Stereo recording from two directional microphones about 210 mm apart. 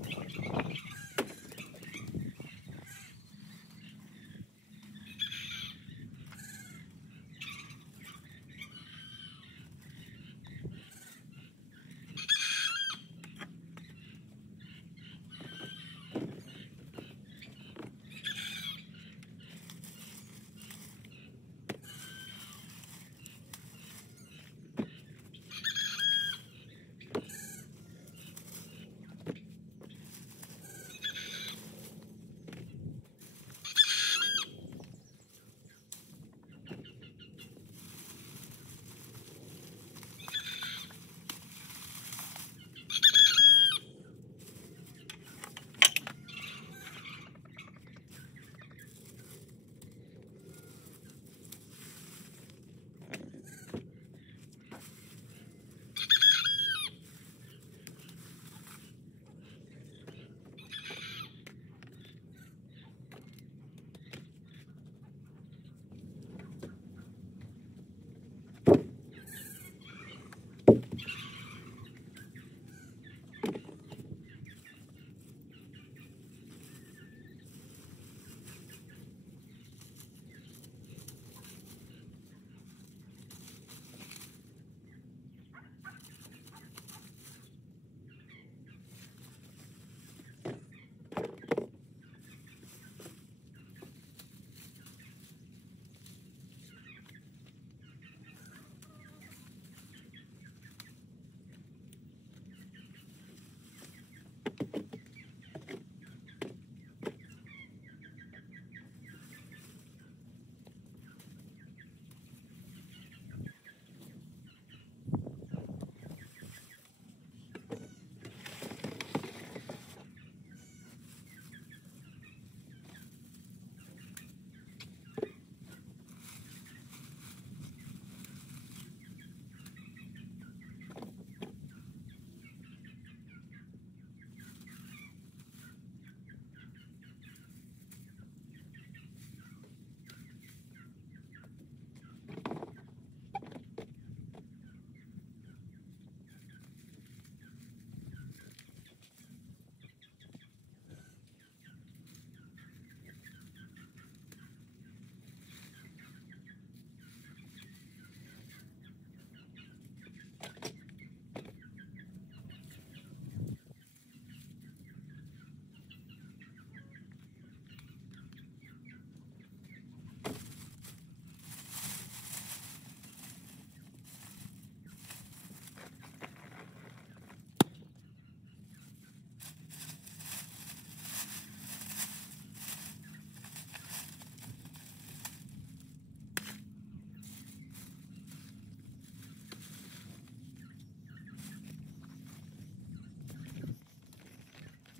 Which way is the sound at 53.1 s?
10° right (ahead or behind).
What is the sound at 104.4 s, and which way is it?
Rodents, centre (ahead or behind).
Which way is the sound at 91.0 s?
Centre (ahead or behind).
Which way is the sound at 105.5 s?
Centre (ahead or behind).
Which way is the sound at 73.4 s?
Centre (ahead or behind).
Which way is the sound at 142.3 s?
Centre (ahead or behind).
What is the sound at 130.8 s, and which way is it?
Chicken, 5° left (ahead or behind).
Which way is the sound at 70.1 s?
Centre (ahead or behind).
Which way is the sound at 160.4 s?
5° left (ahead or behind).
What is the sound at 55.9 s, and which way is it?
Bird, 15° left (ahead or behind).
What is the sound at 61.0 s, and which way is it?
Squawk, 45° right (ahead or behind).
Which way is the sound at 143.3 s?
5° left (ahead or behind).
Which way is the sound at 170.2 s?
Centre (ahead or behind).